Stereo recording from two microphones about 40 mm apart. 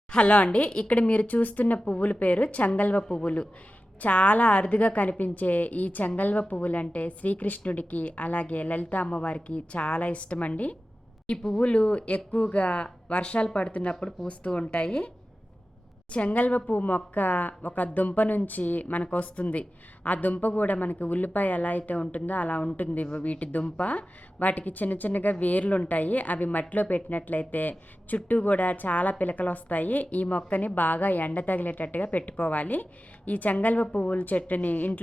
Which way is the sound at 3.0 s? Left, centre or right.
Centre.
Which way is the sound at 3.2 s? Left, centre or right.
Left.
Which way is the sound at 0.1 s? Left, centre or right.
Left.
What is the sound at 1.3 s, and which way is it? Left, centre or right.
A woman's voice, left.